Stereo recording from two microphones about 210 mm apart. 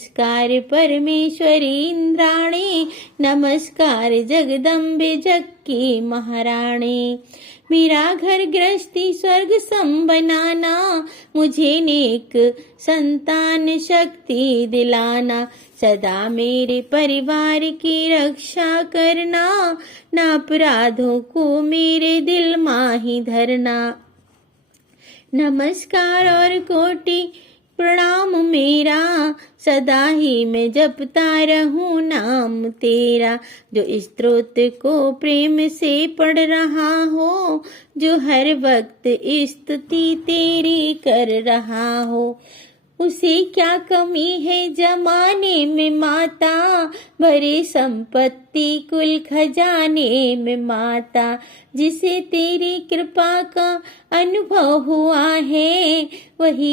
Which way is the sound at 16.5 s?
25° right (ahead or behind).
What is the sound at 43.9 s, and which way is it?
A woman's voice, 55° right (ahead or behind).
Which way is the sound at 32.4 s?
45° right (ahead or behind).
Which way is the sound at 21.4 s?
55° right (ahead or behind).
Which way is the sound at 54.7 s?
25° right (ahead or behind).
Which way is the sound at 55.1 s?
45° right (ahead or behind).